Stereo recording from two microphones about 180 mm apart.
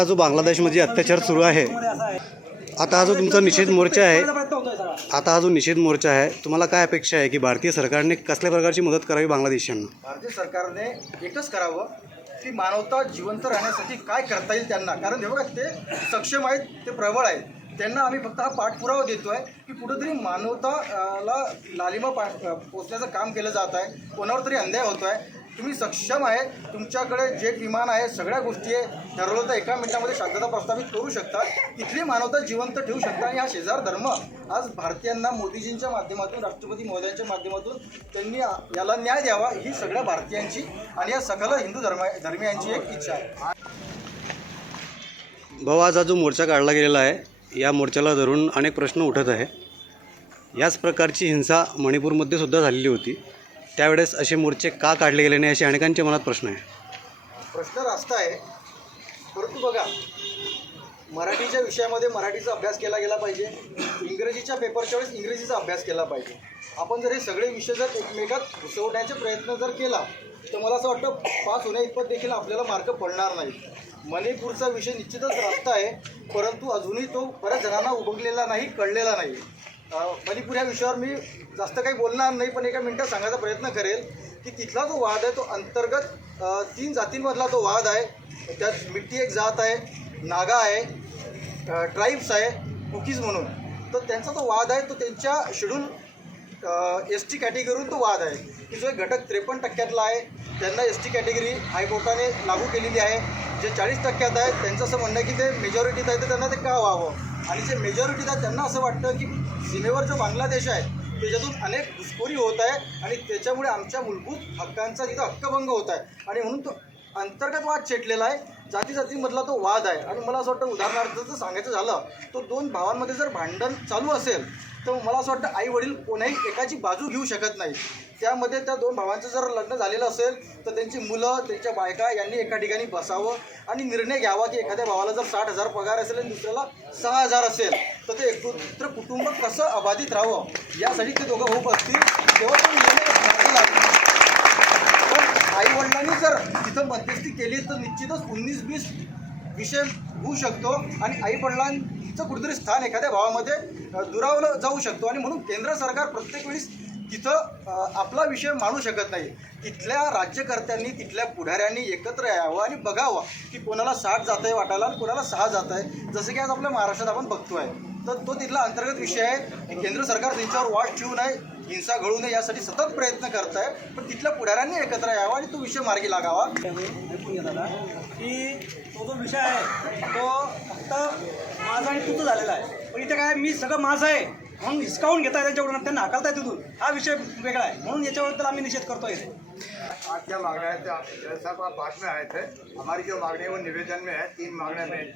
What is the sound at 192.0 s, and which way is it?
A man's voice, centre (ahead or behind).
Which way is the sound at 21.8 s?
5° right (ahead or behind).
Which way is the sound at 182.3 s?
Centre (ahead or behind).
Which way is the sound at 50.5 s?
5° right (ahead or behind).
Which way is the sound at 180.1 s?
Centre (ahead or behind).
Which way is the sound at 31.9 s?
5° right (ahead or behind).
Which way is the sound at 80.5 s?
Centre (ahead or behind).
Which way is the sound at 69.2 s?
20° left (ahead or behind).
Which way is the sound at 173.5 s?
5° right (ahead or behind).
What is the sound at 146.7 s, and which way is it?
Speech, 5° right (ahead or behind).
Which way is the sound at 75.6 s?
5° left (ahead or behind).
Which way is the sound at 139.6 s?
5° right (ahead or behind).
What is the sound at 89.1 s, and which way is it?
A man's voice, centre (ahead or behind).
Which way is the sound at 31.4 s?
20° right (ahead or behind).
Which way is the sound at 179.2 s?
15° right (ahead or behind).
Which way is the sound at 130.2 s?
Centre (ahead or behind).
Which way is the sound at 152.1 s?
Centre (ahead or behind).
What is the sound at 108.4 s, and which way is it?
Speech, centre (ahead or behind).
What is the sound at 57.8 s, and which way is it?
A man's voice, centre (ahead or behind).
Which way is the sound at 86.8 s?
Centre (ahead or behind).